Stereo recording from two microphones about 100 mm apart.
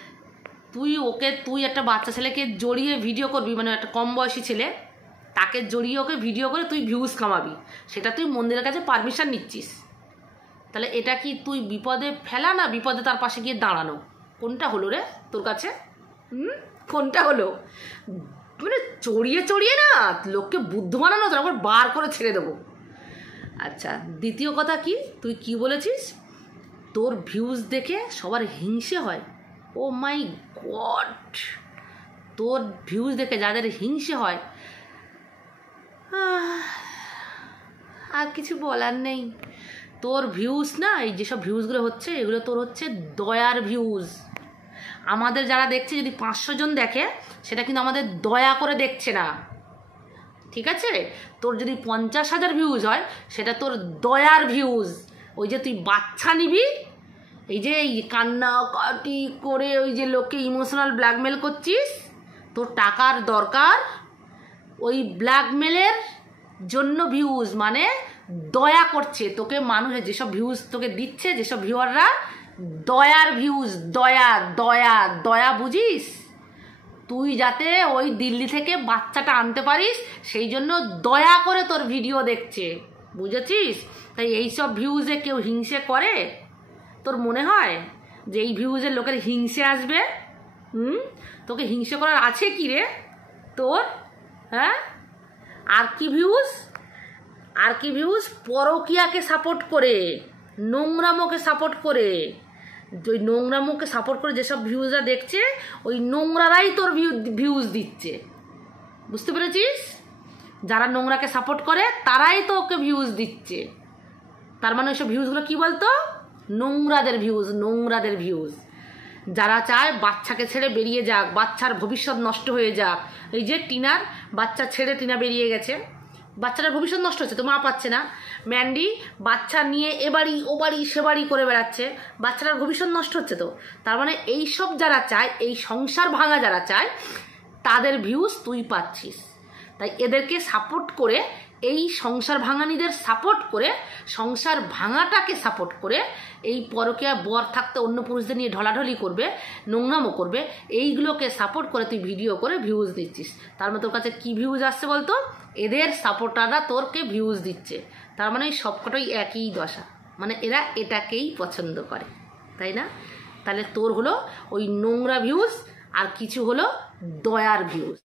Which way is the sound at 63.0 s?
5° left (ahead or behind).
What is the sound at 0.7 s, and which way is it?
A woman's voice, 5° left (ahead or behind).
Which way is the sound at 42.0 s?
5° left (ahead or behind).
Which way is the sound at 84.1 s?
10° left (ahead or behind).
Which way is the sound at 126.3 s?
10° left (ahead or behind).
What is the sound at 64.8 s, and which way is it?
A woman's voice, 5° left (ahead or behind).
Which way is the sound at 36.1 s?
15° left (ahead or behind).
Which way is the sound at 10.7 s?
5° left (ahead or behind).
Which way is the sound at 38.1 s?
10° left (ahead or behind).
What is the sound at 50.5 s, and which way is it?
A woman's voice, 5° left (ahead or behind).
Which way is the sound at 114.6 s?
10° left (ahead or behind).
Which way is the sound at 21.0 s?
10° left (ahead or behind).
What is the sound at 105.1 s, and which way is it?
A woman's voice, 15° left (ahead or behind).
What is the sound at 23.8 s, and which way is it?
A woman's voice, 5° left (ahead or behind).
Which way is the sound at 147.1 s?
15° left (ahead or behind).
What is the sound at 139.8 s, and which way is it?
A woman's voice, 10° left (ahead or behind).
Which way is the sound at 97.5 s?
20° left (ahead or behind).